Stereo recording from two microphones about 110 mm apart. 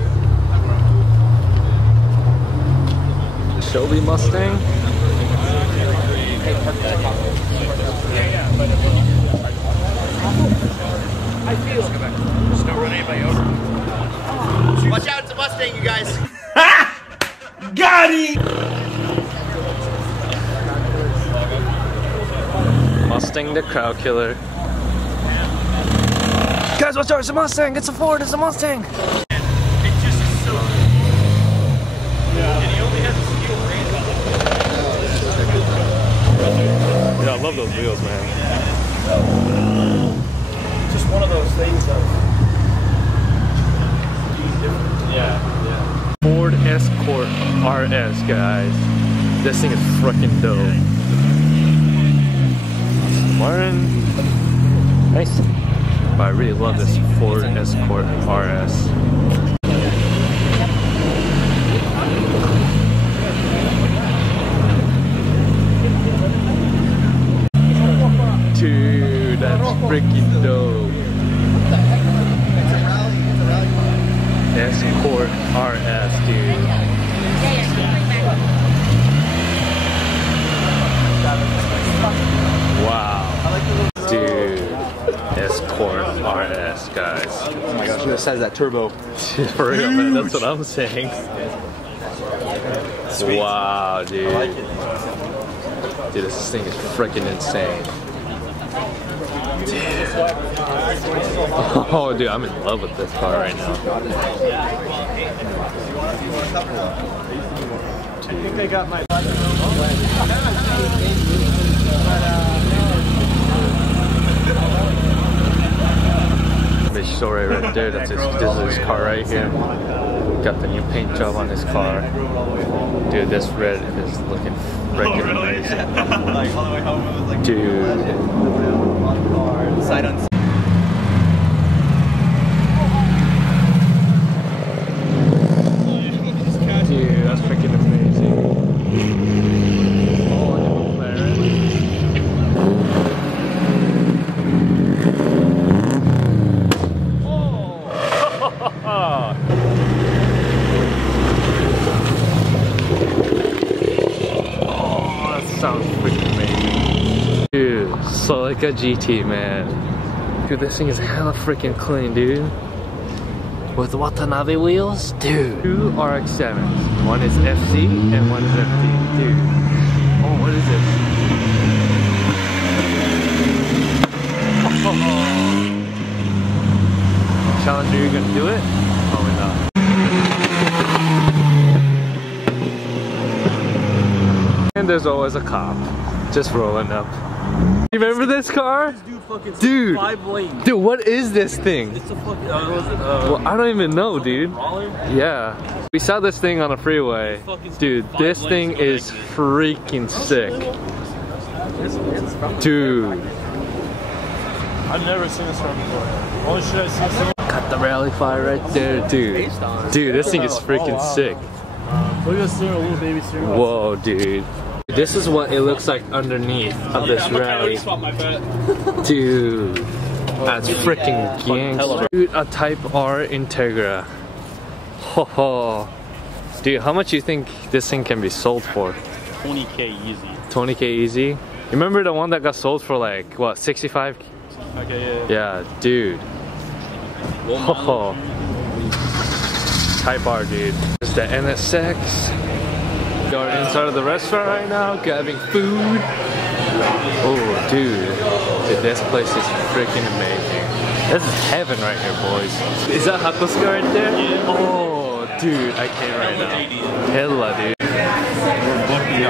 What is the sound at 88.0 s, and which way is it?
Speech, 45° left (ahead or behind).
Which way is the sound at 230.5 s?
10° left (ahead or behind).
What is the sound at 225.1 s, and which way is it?
Speech, centre (ahead or behind).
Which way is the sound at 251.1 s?
15° left (ahead or behind).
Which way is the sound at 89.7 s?
20° left (ahead or behind).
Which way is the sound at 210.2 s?
Centre (ahead or behind).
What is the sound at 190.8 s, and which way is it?
Speech, 15° left (ahead or behind).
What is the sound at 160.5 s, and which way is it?
Speech, 15° left (ahead or behind).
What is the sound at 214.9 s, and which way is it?
A man's voice, 15° left (ahead or behind).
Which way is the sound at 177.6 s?
10° left (ahead or behind).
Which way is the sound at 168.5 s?
30° left (ahead or behind).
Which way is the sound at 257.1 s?
10° left (ahead or behind).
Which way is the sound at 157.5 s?
15° left (ahead or behind).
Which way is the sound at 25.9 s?
15° right (ahead or behind).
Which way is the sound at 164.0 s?
Centre (ahead or behind).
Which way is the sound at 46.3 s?
10° left (ahead or behind).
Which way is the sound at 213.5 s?
20° right (ahead or behind).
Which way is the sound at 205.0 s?
30° left (ahead or behind).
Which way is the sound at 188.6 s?
5° left (ahead or behind).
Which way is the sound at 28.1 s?
10° right (ahead or behind).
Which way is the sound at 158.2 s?
10° left (ahead or behind).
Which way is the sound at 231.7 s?
20° left (ahead or behind).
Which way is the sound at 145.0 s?
15° right (ahead or behind).